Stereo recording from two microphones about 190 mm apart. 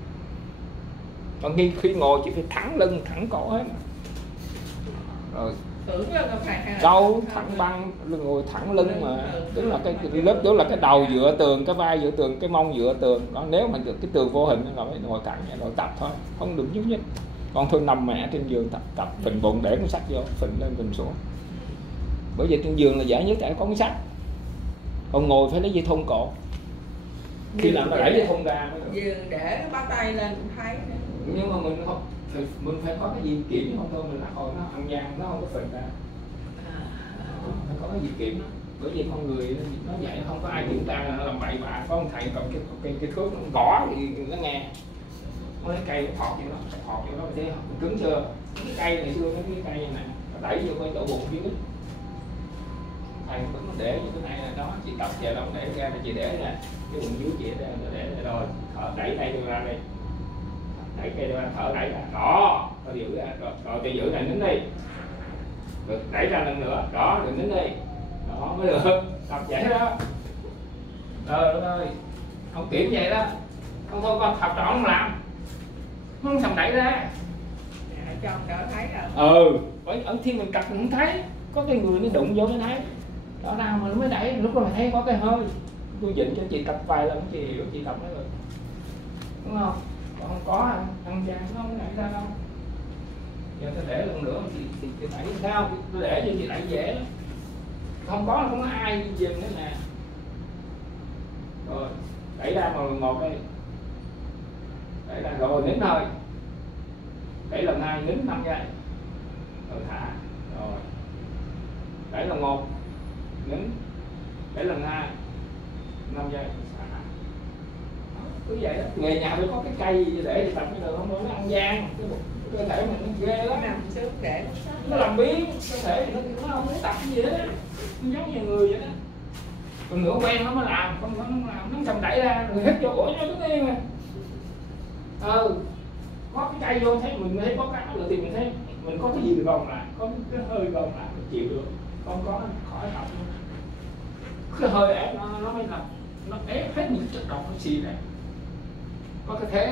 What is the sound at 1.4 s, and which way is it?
Speech, 5° right (ahead or behind).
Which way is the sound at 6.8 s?
25° right (ahead or behind).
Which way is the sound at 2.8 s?
30° right (ahead or behind).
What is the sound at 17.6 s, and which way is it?
A man's voice, 30° right (ahead or behind).